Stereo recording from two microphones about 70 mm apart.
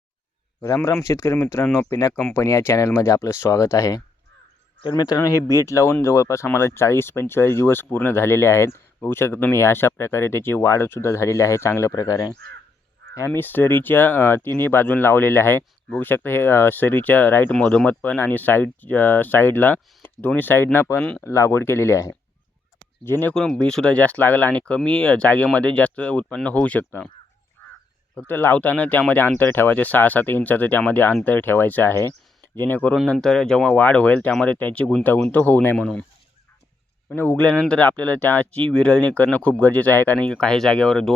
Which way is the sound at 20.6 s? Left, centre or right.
Left.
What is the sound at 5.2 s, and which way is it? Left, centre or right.
Speech, left.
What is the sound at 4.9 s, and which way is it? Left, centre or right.
A man's voice, left.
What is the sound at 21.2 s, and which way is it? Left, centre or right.
Speech, left.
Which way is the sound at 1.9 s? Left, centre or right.
Left.